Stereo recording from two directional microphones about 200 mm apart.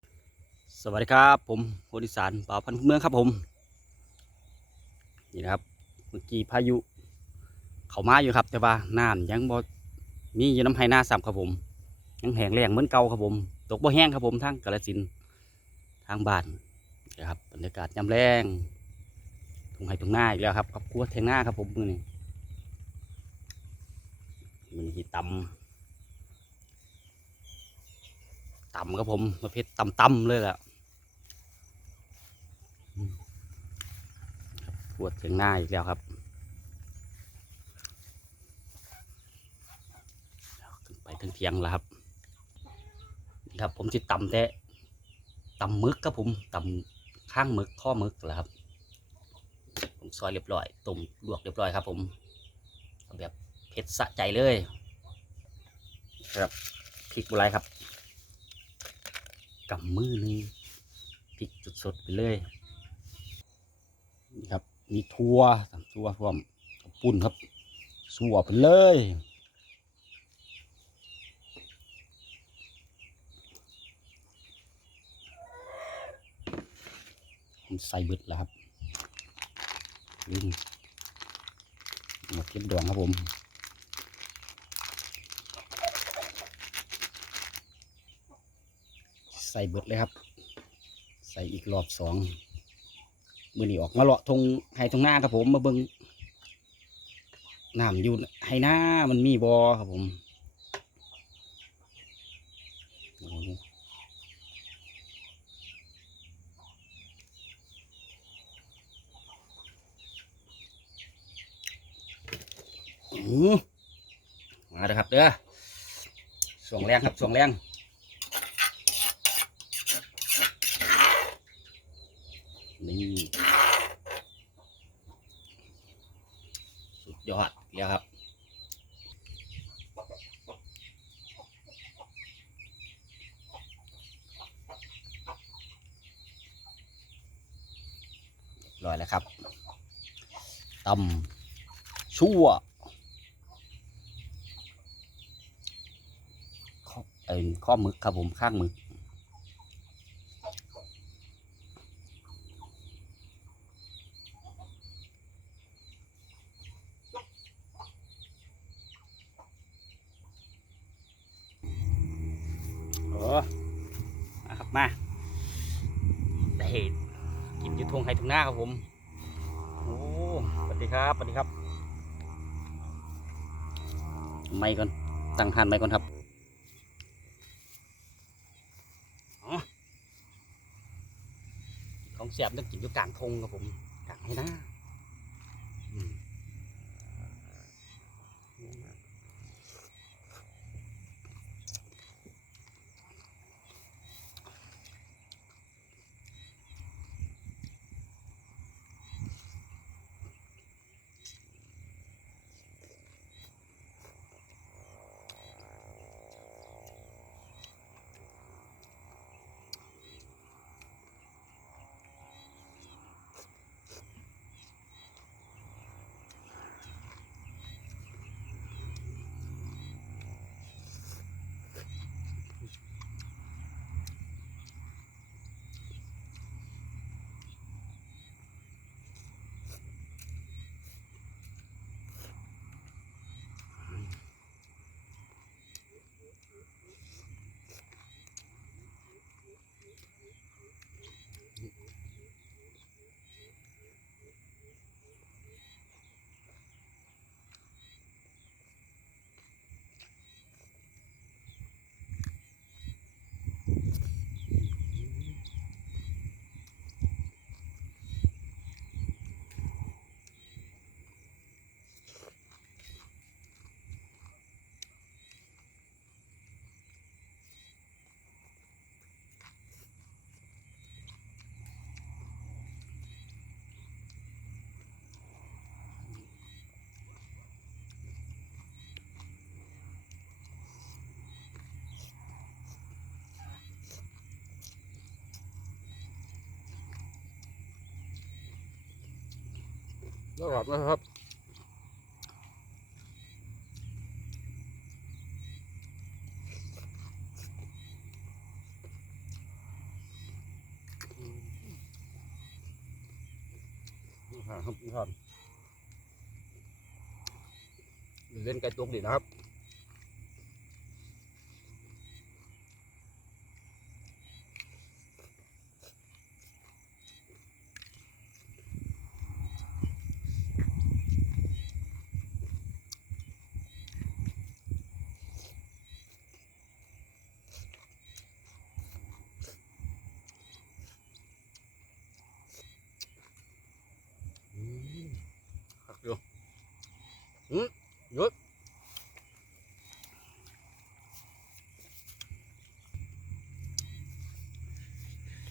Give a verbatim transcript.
สวัสดีครับผมคนอีสานบ่าวพันธุ์เมืองครับผมนี่นะครับเมื่อกี้พายุเข้ามาอยู่ครับแต่ว่าน้ำยังบ่มีอยู่น้ำไห้หน้าซ้ำครับผมยังแห้งแล้งเหมือนเก่าครับผมตกบ่แห้งครับผมทางกาฬสินธุ์ทางบ้านนะครับบรรยากาศยามแล้งทุ่งไห้ทุ่งนาอีกแล้วครับครอบครัวเทียงนาครับผมมือนี้มือนี้ตำตำครับผมประเภทตำตำเลยแหละปวดเสียงหน้าอีกแล้วครับไปถึงเทียงแล้วครับนี่ครับผมจะตำแต่ตำมึกครับผมตำข้างมึกข้อมึกแล้วครับผมซอยเรียบร้อยต้มลวกเรียบร้อยครับผมแบบเผ็ดสะใจเลยครับพริกบุไรครับกำมือนึงพริกสดๆไปเลยนี่ครับมีทั่วสามทั่วพร้อมปุ่นครับสัวไปเลยผมใส่เบิดแล้วครับลืมหมดเก็บดองครับผมใส่เบิดเลยครับใส่อีกรอบสองมือนี้ออกมาเลาะทงไห้ทงหน้าครับผมมาเบิ้งน้ำอยู่ไห้หน้ามันมีบอครับผมมาเลยครับเด้อส่งแรงครับส่งแรงนี่สุดยอดเลยครับลอยแล้วครับตำชั่วเอ็นข้อมึกครับผมข้างมึกมาครับมาได้กินอยู่ทงไห้ทงหน้าครับผมโอ้สวัสดีครับสวัสดีครับไม่ก่อนตั้งทานไม่ก่อนครับอ๋อ ของแสบต้องกินอยู่กลางทงครับผมกลางให้นะอร่อยนะครับครับครับเล่นไก่ตุกดีนะครับอยู่อืมหยุด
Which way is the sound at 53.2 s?
Centre (ahead or behind).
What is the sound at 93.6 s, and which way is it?
Speech, 35° left (ahead or behind).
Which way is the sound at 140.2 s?
20° left (ahead or behind).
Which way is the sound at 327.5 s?
15° left (ahead or behind).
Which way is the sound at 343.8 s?
15° left (ahead or behind).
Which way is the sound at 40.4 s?
5° left (ahead or behind).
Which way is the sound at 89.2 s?
35° left (ahead or behind).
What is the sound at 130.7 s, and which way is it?
Chicken, 15° left (ahead or behind).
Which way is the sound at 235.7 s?
15° left (ahead or behind).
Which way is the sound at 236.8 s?
15° left (ahead or behind).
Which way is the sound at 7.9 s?
Centre (ahead or behind).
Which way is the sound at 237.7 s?
15° left (ahead or behind).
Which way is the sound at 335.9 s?
15° left (ahead or behind).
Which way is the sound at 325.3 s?
15° left (ahead or behind).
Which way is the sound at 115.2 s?
50° left (ahead or behind).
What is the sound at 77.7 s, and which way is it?
Speech, 25° left (ahead or behind).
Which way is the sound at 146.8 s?
15° left (ahead or behind).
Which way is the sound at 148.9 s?
10° left (ahead or behind).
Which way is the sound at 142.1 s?
20° left (ahead or behind).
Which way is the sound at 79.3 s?
15° left (ahead or behind).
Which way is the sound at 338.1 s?
15° left (ahead or behind).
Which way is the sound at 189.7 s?
15° left (ahead or behind).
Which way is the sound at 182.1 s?
25° left (ahead or behind).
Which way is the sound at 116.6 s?
50° left (ahead or behind).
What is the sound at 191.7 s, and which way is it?
Whispering, 15° left (ahead or behind).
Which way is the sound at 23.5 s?
5° left (ahead or behind).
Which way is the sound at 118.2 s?
35° left (ahead or behind).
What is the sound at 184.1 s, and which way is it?
Dog, 20° left (ahead or behind).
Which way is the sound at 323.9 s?
20° left (ahead or behind).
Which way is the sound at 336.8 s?
15° left (ahead or behind).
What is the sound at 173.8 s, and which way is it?
Music, 25° left (ahead or behind).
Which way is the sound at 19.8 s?
5° left (ahead or behind).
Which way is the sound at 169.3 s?
35° right (ahead or behind).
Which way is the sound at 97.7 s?
35° left (ahead or behind).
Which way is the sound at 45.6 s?
5° left (ahead or behind).